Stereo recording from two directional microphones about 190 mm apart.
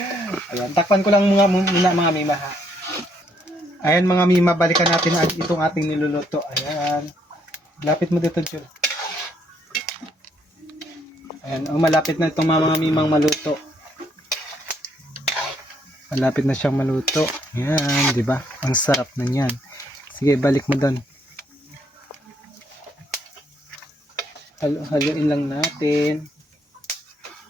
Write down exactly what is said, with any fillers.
Ayan, takpan ko lang mga muna mga mima ha. Ayan mga mima, balikan natin itong ating niluluto. Ayan. Lapit mo dito, Jul. Ayan, oh, malapit na itong mga mimang maluto. Malapit na siyang maluto. Ayan, di ba? Ang sarap na niyan. Sige, balik mo doon. Halo-haluin lang natin.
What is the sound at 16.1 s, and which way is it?
Speech, 5° left (ahead or behind).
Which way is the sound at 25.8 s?
20° left (ahead or behind).